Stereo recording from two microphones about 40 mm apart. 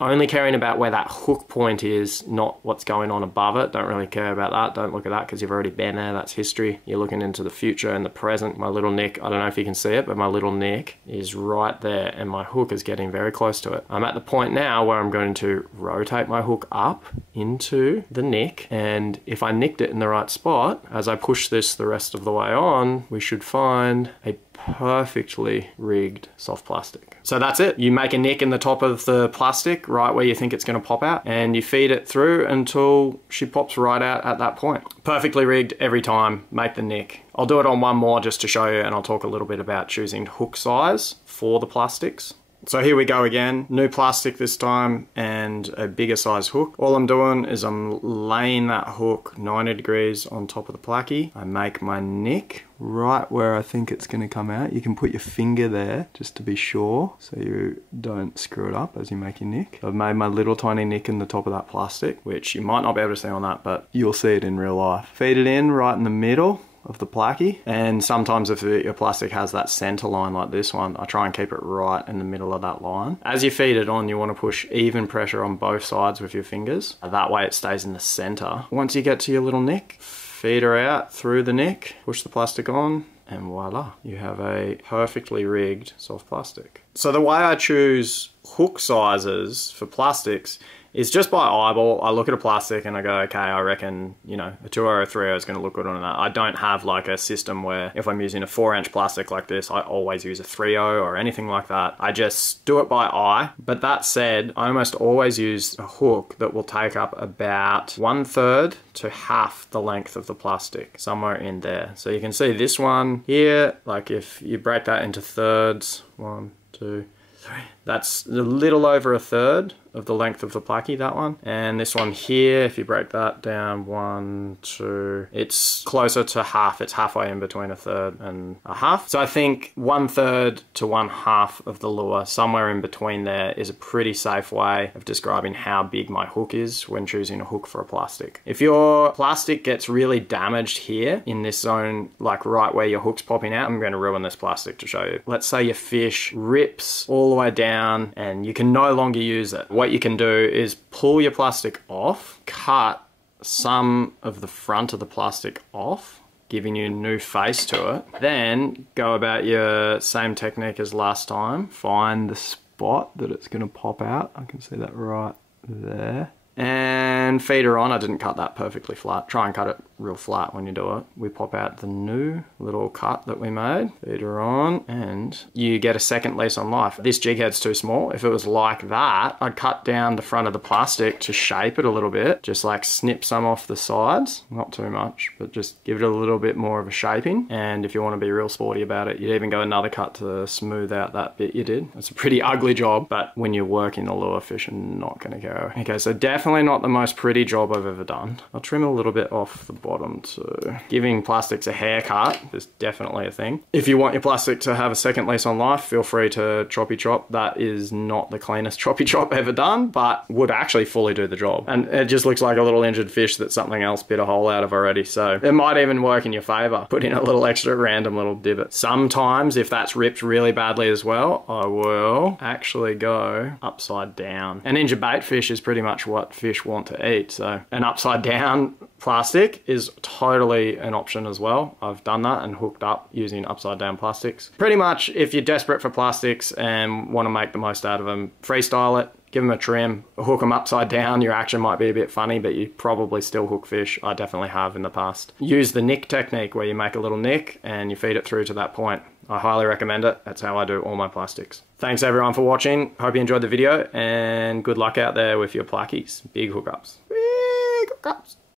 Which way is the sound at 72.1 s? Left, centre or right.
Centre.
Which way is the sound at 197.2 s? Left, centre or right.
Centre.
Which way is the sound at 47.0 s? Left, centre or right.
Centre.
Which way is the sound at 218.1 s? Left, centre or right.
Centre.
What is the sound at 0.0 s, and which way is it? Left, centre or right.
Speech, centre.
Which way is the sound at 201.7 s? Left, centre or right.
Centre.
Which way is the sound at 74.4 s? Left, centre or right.
Centre.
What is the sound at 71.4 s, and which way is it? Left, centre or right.
Speech, centre.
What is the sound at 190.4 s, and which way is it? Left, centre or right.
Speech, left.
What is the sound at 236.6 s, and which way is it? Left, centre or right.
Speech, centre.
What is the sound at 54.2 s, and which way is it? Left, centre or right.
Speech, centre.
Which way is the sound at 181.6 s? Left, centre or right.
Centre.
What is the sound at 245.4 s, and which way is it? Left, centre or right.
Speech, centre.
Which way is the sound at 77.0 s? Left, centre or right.
Centre.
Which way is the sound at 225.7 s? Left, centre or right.
Centre.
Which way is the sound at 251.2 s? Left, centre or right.
Centre.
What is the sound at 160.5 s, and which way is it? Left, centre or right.
Speech, centre.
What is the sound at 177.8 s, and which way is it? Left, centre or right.
Speech, centre.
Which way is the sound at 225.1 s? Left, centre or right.
Centre.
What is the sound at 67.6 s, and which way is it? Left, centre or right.
Speech, centre.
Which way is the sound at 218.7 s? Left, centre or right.
Centre.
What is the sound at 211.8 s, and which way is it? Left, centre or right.
Speech, centre.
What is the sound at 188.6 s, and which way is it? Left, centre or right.
Speech, centre.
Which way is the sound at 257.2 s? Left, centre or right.
Centre.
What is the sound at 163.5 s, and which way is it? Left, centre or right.
Speech, centre.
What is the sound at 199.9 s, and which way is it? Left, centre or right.
Speech, centre.